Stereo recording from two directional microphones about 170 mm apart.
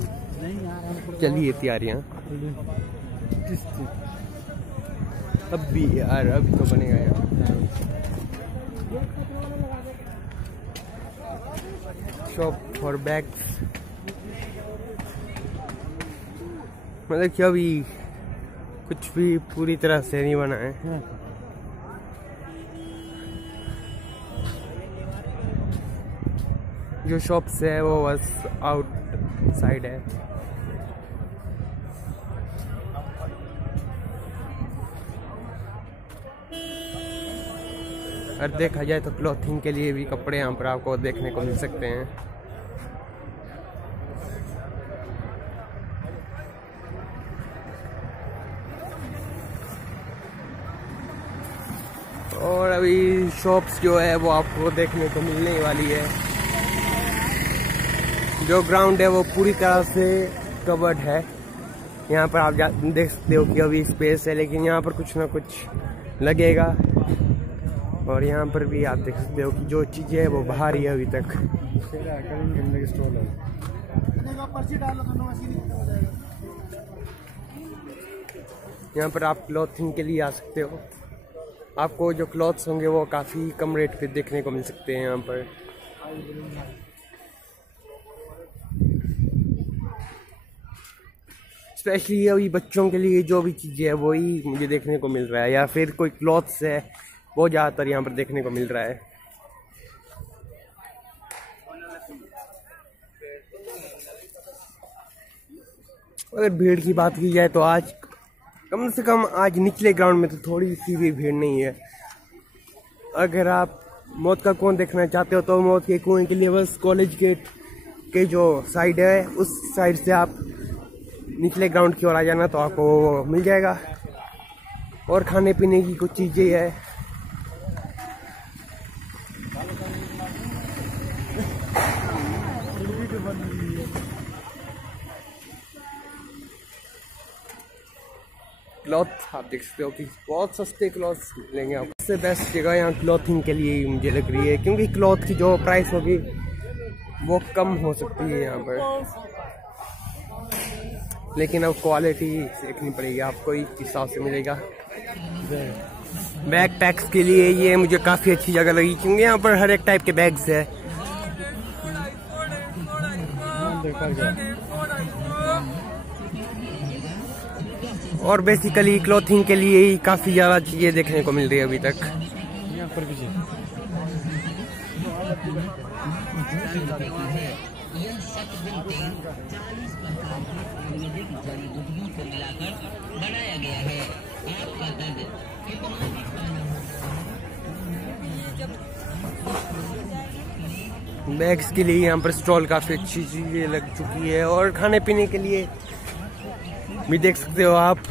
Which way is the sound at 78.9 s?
10° left (ahead or behind).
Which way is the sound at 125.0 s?
10° right (ahead or behind).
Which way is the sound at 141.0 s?
10° left (ahead or behind).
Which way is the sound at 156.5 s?
5° left (ahead or behind).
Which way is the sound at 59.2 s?
20° right (ahead or behind).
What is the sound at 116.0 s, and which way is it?
Speech, 25° left (ahead or behind).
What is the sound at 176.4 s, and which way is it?
Speech, 55° left (ahead or behind).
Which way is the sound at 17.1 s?
Centre (ahead or behind).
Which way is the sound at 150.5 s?
50° left (ahead or behind).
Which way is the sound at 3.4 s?
65° right (ahead or behind).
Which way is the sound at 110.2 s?
20° left (ahead or behind).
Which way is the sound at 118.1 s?
Centre (ahead or behind).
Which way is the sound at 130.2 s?
50° right (ahead or behind).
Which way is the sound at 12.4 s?
10° left (ahead or behind).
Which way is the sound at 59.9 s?
15° left (ahead or behind).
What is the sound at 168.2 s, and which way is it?
A man's voice, 15° left (ahead or behind).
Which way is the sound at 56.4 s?
30° right (ahead or behind).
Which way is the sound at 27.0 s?
Centre (ahead or behind).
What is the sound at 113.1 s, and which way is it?
Speech, 5° left (ahead or behind).